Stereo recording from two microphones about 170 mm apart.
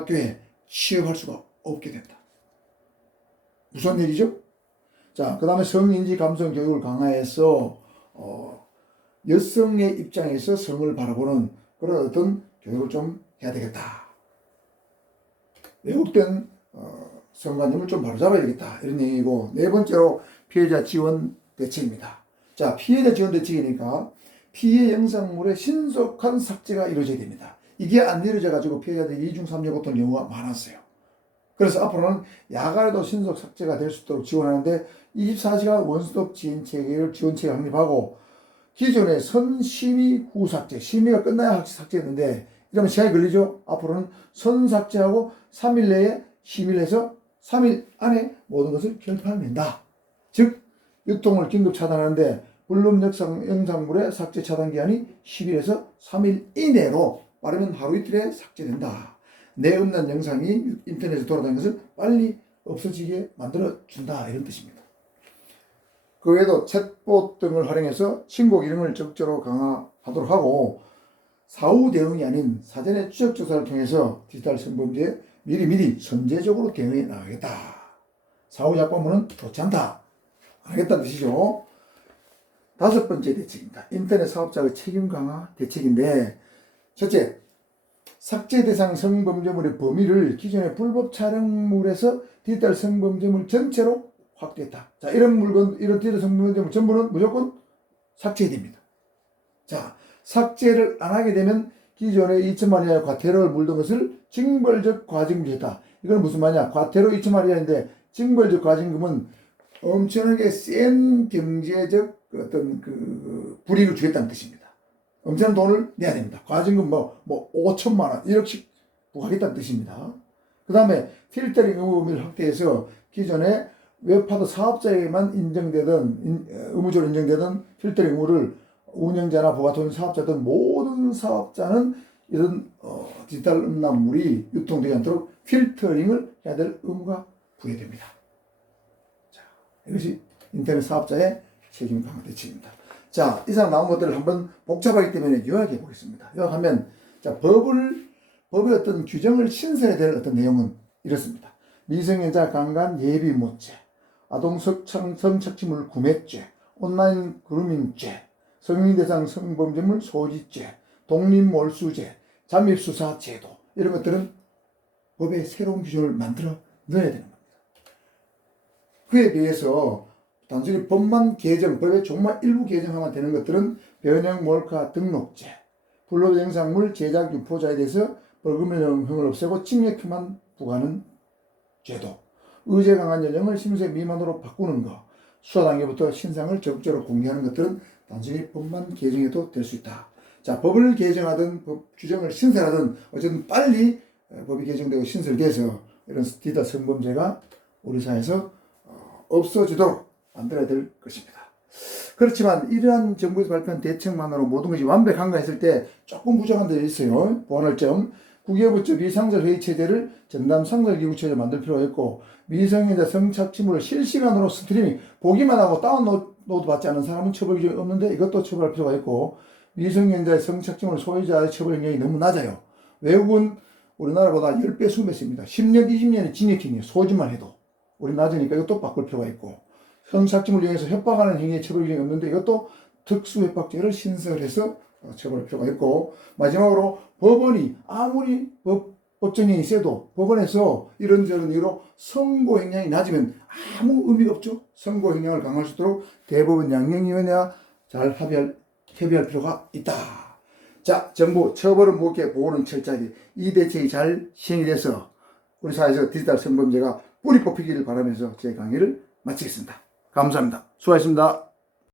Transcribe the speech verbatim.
학교에 취업할 수가 없게 된다. 무슨 얘기죠? 자, 그 다음에 성인지 감성 교육을 강화해서 어, 여성의 입장에서 성을 바라보는 그런 어떤 교육을 좀 해야 되겠다. 왜곡된 어, 성관념을 좀 바로잡아야 되겠다. 이런 얘기고, 네 번째로 피해자 지원 대책입니다. 자, 피해자 지원 대책이니까 피해 영상물의 신속한 삭제가 이루어져야 됩니다. 이게 안 이루어져 가지고 피해자들이 이중 삼중 고통 경우가 많았어요. 그래서 앞으로는 야간에도 신속 삭제가 될 수 있도록 지원하는데 이십사 시간 원스톱 지원 체계를 지원 체계 확립하고, 기존의 선심의 후 삭제, 심의가 끝나야 삭제했는데 이러면 시간이 걸리죠. 앞으로는 선 삭제하고 삼 일 내에 심의를 해서 삼 일 안에 모든 것을 결판을 낸다. 즉 유통을 긴급 차단하는데 불법 영상물의 삭제 차단 기한이 십 일에서 삼 일 이내로, 빠르면 하루 이틀에 삭제된다. 내 음란 영상이 인터넷에 돌아다니는 것을 빨리 없어지게 만들어준다. 이런 뜻입니다. 그 외에도 챗봇 등을 활용해서 신고 기능을 적극적으로 강화하도록 하고, 사후 대응이 아닌 사전에 추적 조사를 통해서 디지털 성범죄에 미리미리 선제적으로 대응해 나가겠다. 사후 약관문은 좋지 않다. 안 하겠다는 뜻이죠. 다섯 번째 대책입니다. 인터넷 사업자의 책임 강화 대책인데, 첫째, 삭제 대상 성범죄물의 범위를 기존의 불법 촬영물에서 디지털 성범죄물 전체로 확대했다. 자, 이런 물건, 이런 디지털 성범죄물 전부는 무조건 삭제해야 됩니다. 자, 삭제를 안 하게 되면 기존의 이천만 원 이하의 과태료를 물던 것을 징벌적 과징금이 됐다. 이건 무슨 말이냐? 과태료 이천만 원 이하인데 징벌적 과징금은 엄청나게 센 경제적 어떤 그 불이익을 주겠다는 뜻입니다. 엄청난 돈을 내야 됩니다. 과징금 뭐, 뭐 오천만 원, 일억씩 부과하겠다는 뜻입니다. 그 다음에 필터링 의무 범위를 확대해서 기존에 웹하드 사업자에게만 인정되던, 인, 의무적으로 인정되던 필터링 의무를 운영자나 부가토인 사업자 등 모든 사업자는 이런 어, 디지털 음란물이 유통되지 않도록 필터링을 해야 될 의무가 부여됩니다. 자, 이것이 인터넷 사업자의 책임 강화 대책입니다. 자, 이상 나온 것들을 한번 복잡하기 때문에 요약해 보겠습니다. 요약하면, 자, 법을, 법의 어떤 규정을 신설해야 될 어떤 내용은 이렇습니다. 미성년자 강간 예비 모죄, 아동 성착취물 구매죄, 온라인 그루밍죄, 성인 대상 성범죄물 소지죄, 독립몰수죄, 잠입수사제도, 이런 것들은 법의 새로운 규정을 만들어 넣어야 되는 겁니다. 그에 비해서 단순히 법만 개정, 법의 조금만 일부 개정하면 되는 것들은 변형 몰카 등록죄, 불법 영상물 제작 유포자에 대해서 벌금형을 없애고 징역만 부과하는 제도, 의제 강한 연령을 십육 세 미만으로 바꾸는 것, 수사 단계부터 신상을 적극적으로 공개하는 것들은 단순히 법만 개정해도 될 수 있다. 자, 법을 개정하든 법 규정을 신설하든 어쨌든 빨리 법이 개정되고 신설돼서 이런 디지털 성범죄가 우리 사회에서 없어지도록 만들어야 될 것입니다. 그렇지만 이러한 정부에서 발표한 대책만으로 모든 것이 완벽한가 했을 때 조금 부족한 데 있어요. 보완할 점. 국외부처 비상설회의체제를 전담상설기구체제로 만들 필요가 있고, 미성년자 성착취물을 실시간으로 스트리밍, 보기만 하고 다운로드 받지 않은 사람은 처벌 규정이 없는데 이것도 처벌할 필요가 있고, 미성년자의 성착취물 소유자의 처벌 영역이 너무 낮아요. 외국은 우리나라보다 십 배, 이십 배입니다. 십 년, 이십 년의 징역형이에요. 소지만 해도. 우리 낮으니까 이것도 바꿀 필요가 있고, 성착취물 이용해서 협박하는 행위의 처벌 규정이 없는데 이것도 특수협박죄를 신설해서 처벌할 필요가 있고, 마지막으로 법원이 아무리 법, 법정형이 세도 법원에서 이런저런 이유로 선고 형량이 낮으면 아무 의미가 없죠. 선고 형량을 강화할 수 있도록 대법원 양형위원회와 잘 합의할, 협의할 필요가 있다. 자, 정부 처벌은 무겁게 보호는 철저하게, 이 대책이 잘 시행이 돼서 우리 사회에서 디지털 성범죄가 뿌리 뽑히기를 바라면서 제 강의를 마치겠습니다. 감사합니다. 수고하셨습니다.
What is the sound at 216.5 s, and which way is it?
Speech, 35° right (ahead or behind).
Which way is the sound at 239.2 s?
35° right (ahead or behind).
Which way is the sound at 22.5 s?
40° right (ahead or behind).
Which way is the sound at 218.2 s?
30° right (ahead or behind).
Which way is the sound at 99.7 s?
55° right (ahead or behind).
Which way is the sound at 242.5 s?
50° right (ahead or behind).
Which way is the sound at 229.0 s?
30° right (ahead or behind).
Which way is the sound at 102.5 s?
25° right (ahead or behind).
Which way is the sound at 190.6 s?
40° right (ahead or behind).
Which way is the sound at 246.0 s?
25° right (ahead or behind).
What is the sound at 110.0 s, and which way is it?
Speech, 50° right (ahead or behind).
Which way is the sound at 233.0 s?
30° right (ahead or behind).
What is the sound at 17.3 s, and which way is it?
Speech, 45° right (ahead or behind).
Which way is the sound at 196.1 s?
55° right (ahead or behind).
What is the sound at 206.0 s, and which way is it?
A man's voice, 50° right (ahead or behind).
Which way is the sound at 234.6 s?
50° right (ahead or behind).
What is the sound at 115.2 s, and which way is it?
Speech, 50° right (ahead or behind).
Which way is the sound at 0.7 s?
50° right (ahead or behind).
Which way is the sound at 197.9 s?
50° right (ahead or behind).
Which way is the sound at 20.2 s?
10° right (ahead or behind).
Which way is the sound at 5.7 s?
30° right (ahead or behind).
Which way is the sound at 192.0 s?
50° right (ahead or behind).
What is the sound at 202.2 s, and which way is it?
Speech, 15° right (ahead or behind).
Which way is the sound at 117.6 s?
30° right (ahead or behind).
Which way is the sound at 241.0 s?
50° right (ahead or behind).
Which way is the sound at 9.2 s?
45° right (ahead or behind).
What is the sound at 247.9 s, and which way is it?
Speech, 60° right (ahead or behind).